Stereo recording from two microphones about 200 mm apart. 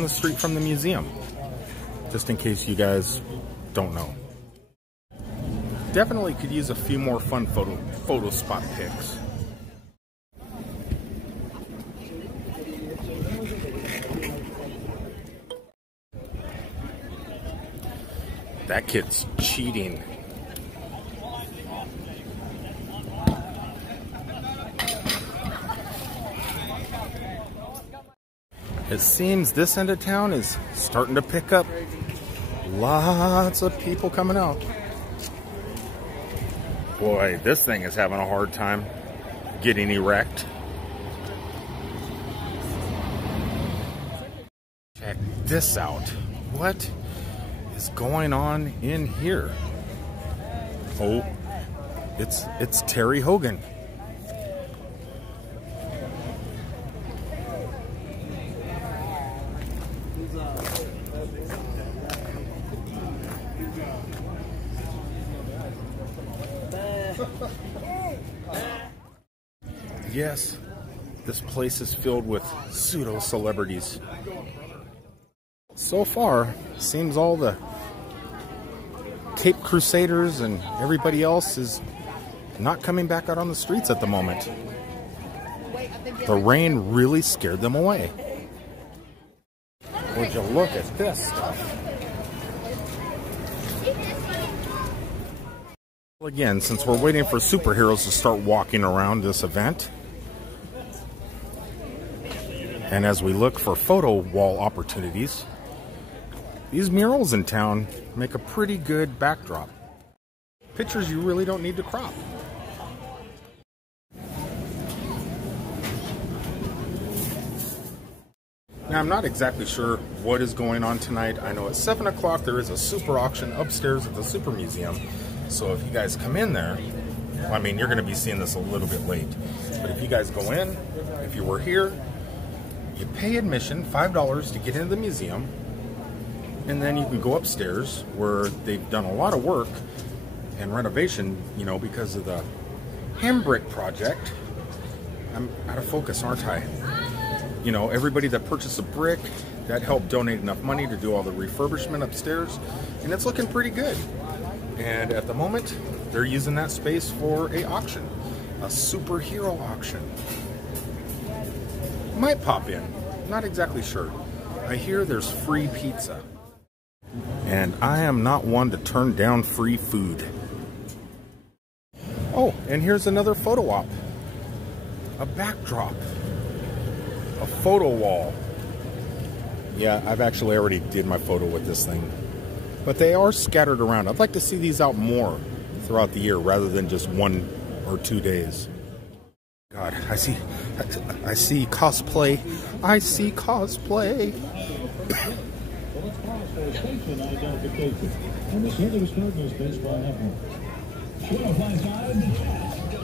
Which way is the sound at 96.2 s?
20° left (ahead or behind).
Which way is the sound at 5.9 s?
10° left (ahead or behind).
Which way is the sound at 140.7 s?
5° left (ahead or behind).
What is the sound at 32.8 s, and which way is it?
Speech, 15° left (ahead or behind).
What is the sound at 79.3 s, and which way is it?
Speech, 20° left (ahead or behind).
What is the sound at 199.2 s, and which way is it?
Speech, 50° left (ahead or behind).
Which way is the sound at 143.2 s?
Centre (ahead or behind).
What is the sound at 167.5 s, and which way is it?
Speech, 15° left (ahead or behind).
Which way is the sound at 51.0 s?
5° left (ahead or behind).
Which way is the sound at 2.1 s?
10° left (ahead or behind).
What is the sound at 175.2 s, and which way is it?
Speech, 10° left (ahead or behind).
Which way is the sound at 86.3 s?
20° left (ahead or behind).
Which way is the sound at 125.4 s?
Centre (ahead or behind).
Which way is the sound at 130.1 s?
10° left (ahead or behind).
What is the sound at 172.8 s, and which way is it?
Speech, 15° left (ahead or behind).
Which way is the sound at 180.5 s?
25° left (ahead or behind).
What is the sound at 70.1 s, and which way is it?
Speech, centre (ahead or behind).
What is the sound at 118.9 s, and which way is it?
Speech, 5° left (ahead or behind).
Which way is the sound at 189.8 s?
15° left (ahead or behind).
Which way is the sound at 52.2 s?
15° left (ahead or behind).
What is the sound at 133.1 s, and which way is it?
Speech, centre (ahead or behind).